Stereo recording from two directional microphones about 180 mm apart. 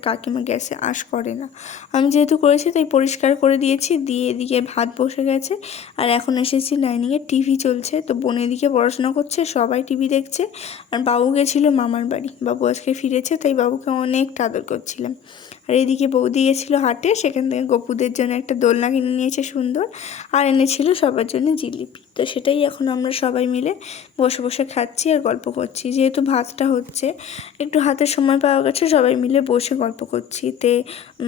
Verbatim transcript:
কাকিমা গ্যাসে আঁশ করে না। আমি যেহেতু করেছি তাই পরিষ্কার করে দিয়েছি। দিয়ে এদিকে ভাত বসে গেছে আর এখন এসেছি ডাইনিংয়ে, টিভি চলছে। তো বোন এদিকে পড়াশোনা করছে, সবাই টিভি দেখছে। আর বাবু গেছিলো মামার বাড়ি, বাবু আজকে ফিরেছে তাই বাবুকে অনেকটা আদর করছিলাম। আর এদিকে বৌদি গেছিলো হাটে, সেখান থেকে গপুদের জন্য একটা দোলনা কিনে নিয়েছে সুন্দর, আর এনেছিল সবার জন্য জিলিপি। তো সেটাই এখন আমরা সবাই মিলে বসে বসে খাচ্ছি আর গল্প করছি। যেহেতু ভাতটা হচ্ছে একটু হাতের সময় পাওয়া গেছে, সবাই মিলে বসে গল্প করছি। তে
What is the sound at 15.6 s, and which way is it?
Speech, 35° left (ahead or behind).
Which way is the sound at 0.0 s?
30° left (ahead or behind).